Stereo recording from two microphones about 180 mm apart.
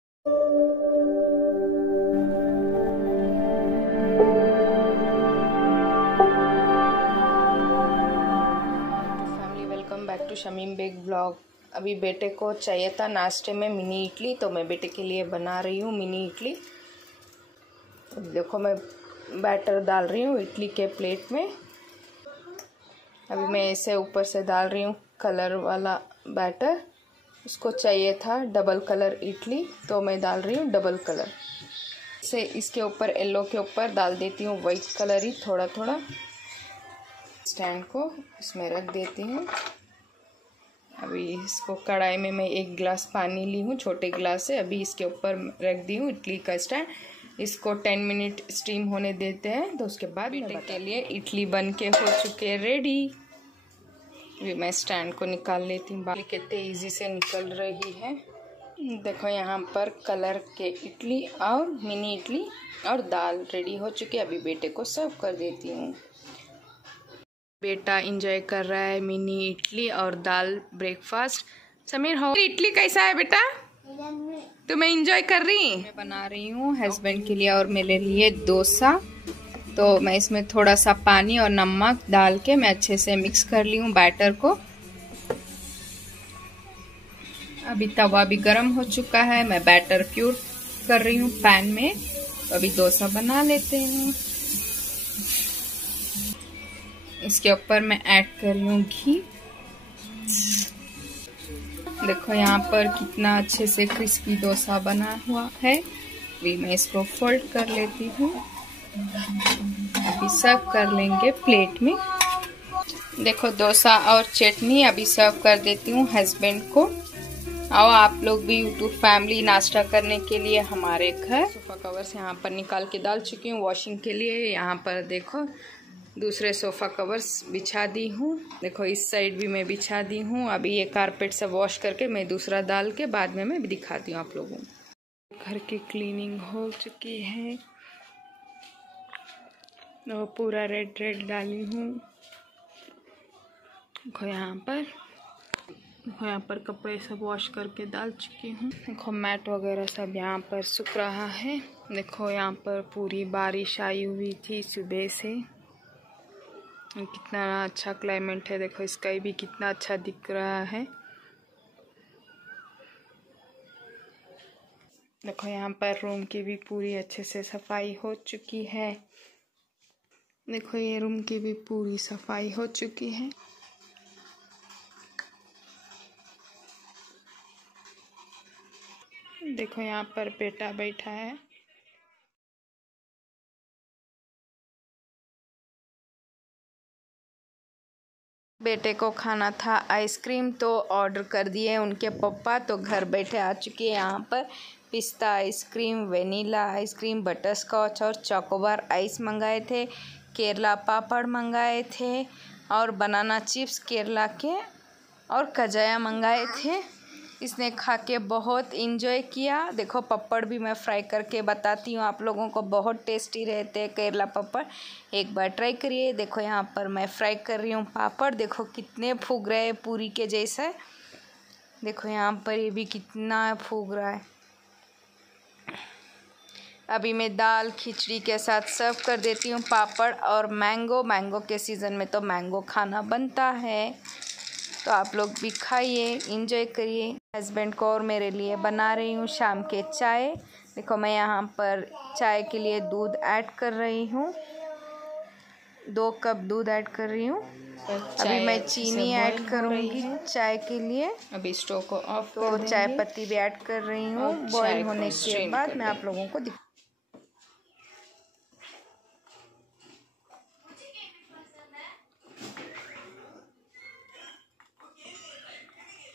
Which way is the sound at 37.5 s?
15° left (ahead or behind).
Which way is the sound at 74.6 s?
Centre (ahead or behind).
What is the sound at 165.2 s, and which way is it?
Speech, 5° left (ahead or behind).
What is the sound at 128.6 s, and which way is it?
A woman's voice, 10° right (ahead or behind).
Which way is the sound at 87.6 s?
10° right (ahead or behind).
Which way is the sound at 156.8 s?
Centre (ahead or behind).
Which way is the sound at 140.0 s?
Centre (ahead or behind).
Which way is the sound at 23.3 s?
10° left (ahead or behind).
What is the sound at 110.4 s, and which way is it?
A woman's voice, 5° right (ahead or behind).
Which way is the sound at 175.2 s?
Centre (ahead or behind).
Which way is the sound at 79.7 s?
Centre (ahead or behind).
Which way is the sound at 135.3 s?
5° left (ahead or behind).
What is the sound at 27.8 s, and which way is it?
Speech, 15° left (ahead or behind).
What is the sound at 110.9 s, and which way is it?
A woman's voice, 5° right (ahead or behind).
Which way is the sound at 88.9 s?
5° right (ahead or behind).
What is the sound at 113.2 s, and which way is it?
A woman's voice, centre (ahead or behind).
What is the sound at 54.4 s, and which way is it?
Speech, 5° left (ahead or behind).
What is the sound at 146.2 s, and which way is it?
Speech, 10° right (ahead or behind).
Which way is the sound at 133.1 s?
5° right (ahead or behind).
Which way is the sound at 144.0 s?
Centre (ahead or behind).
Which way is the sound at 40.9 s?
Centre (ahead or behind).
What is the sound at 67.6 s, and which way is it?
A woman's voice, centre (ahead or behind).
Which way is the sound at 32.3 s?
Centre (ahead or behind).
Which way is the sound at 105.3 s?
5° right (ahead or behind).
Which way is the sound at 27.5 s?
10° right (ahead or behind).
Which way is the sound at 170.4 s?
15° left (ahead or behind).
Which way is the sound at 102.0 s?
10° right (ahead or behind).